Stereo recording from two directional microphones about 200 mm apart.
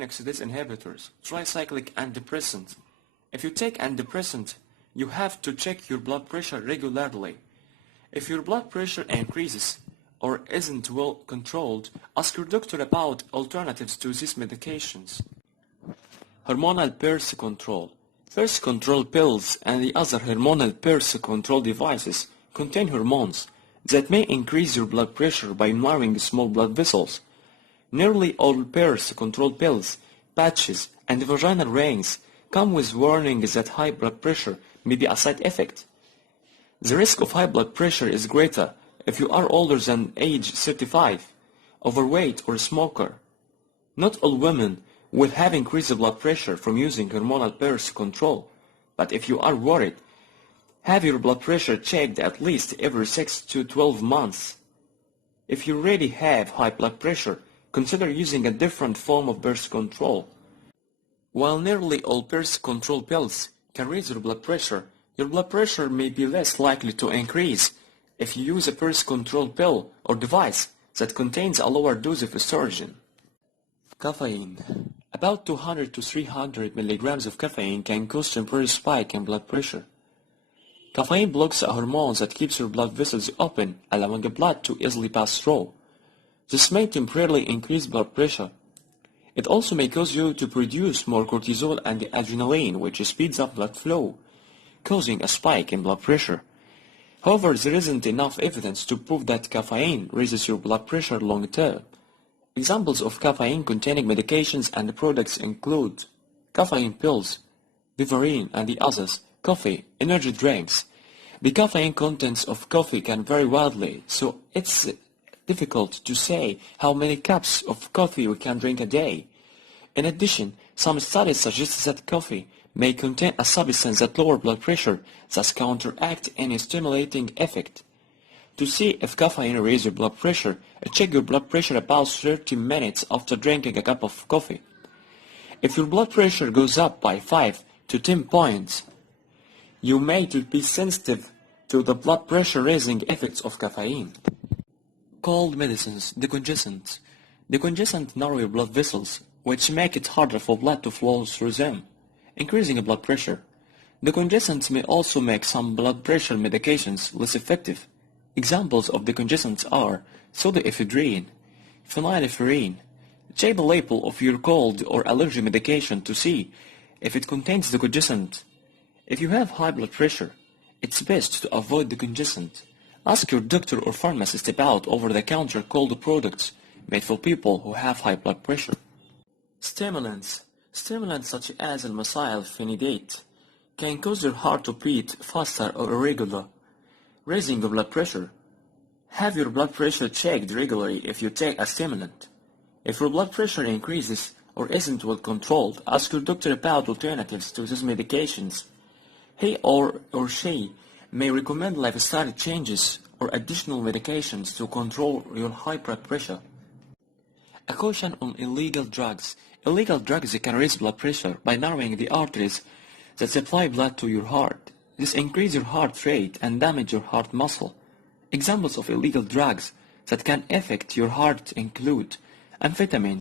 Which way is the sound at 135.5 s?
30° left (ahead or behind).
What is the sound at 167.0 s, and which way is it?
Speech, 45° left (ahead or behind).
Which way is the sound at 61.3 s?
45° left (ahead or behind).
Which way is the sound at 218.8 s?
55° left (ahead or behind).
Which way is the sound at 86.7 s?
25° left (ahead or behind).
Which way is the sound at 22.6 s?
40° left (ahead or behind).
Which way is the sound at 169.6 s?
40° left (ahead or behind).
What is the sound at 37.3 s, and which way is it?
A man's voice, 55° left (ahead or behind).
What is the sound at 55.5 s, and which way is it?
A man's voice, 55° left (ahead or behind).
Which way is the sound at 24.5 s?
55° left (ahead or behind).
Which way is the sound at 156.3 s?
35° left (ahead or behind).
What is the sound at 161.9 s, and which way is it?
Speech, 40° left (ahead or behind).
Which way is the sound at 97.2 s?
35° left (ahead or behind).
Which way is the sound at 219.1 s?
40° left (ahead or behind).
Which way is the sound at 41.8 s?
55° left (ahead or behind).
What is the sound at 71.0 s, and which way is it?
Speech, 45° left (ahead or behind).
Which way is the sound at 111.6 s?
30° left (ahead or behind).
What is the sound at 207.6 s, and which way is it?
Speech, 25° left (ahead or behind).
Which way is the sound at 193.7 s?
10° left (ahead or behind).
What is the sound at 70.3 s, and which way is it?
Speech, 55° left (ahead or behind).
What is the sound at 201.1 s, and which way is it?
Speech, 15° left (ahead or behind).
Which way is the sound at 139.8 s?
25° left (ahead or behind).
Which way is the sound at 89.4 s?
25° left (ahead or behind).